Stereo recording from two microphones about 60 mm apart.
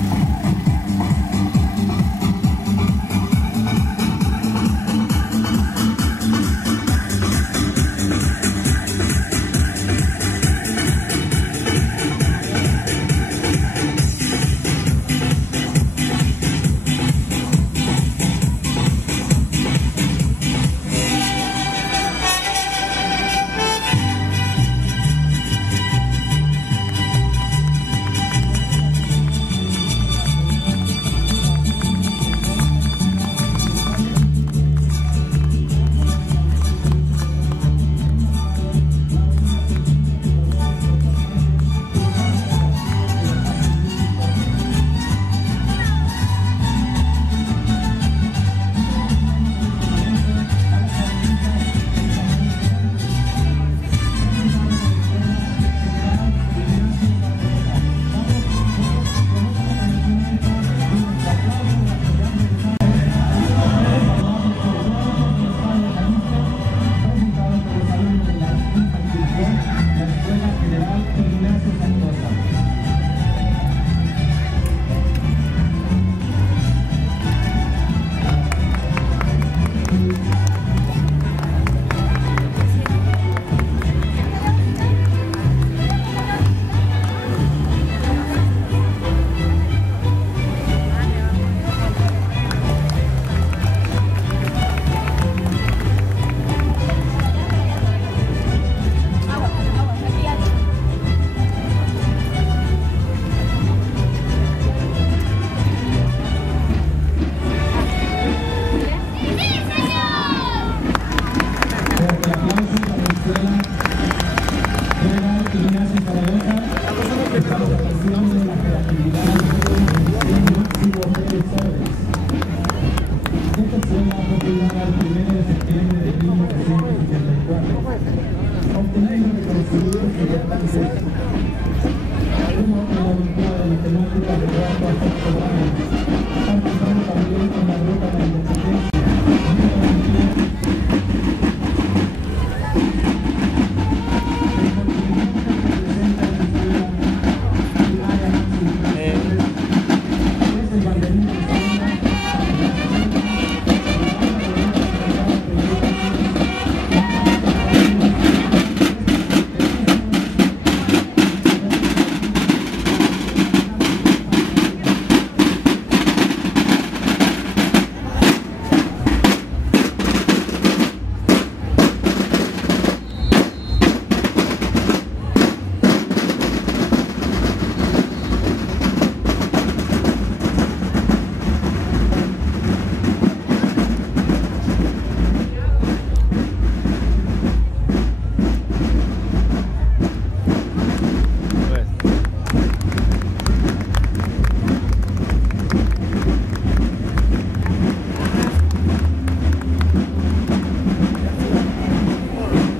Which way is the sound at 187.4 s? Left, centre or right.
Left.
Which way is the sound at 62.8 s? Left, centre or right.
Left.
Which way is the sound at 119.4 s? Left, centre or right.
Left.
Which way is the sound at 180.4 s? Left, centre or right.
Left.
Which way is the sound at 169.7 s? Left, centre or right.
Left.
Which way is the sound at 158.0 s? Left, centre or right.
Centre.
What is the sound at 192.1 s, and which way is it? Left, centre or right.
Music, left.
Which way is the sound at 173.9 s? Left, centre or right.
Left.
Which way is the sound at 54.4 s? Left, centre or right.
Left.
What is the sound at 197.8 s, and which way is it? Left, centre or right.
Music, left.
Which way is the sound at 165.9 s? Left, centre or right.
Centre.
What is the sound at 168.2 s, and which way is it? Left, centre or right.
Music, centre.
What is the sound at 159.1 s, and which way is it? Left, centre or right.
Music, centre.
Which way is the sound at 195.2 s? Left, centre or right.
Left.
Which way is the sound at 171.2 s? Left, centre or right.
Left.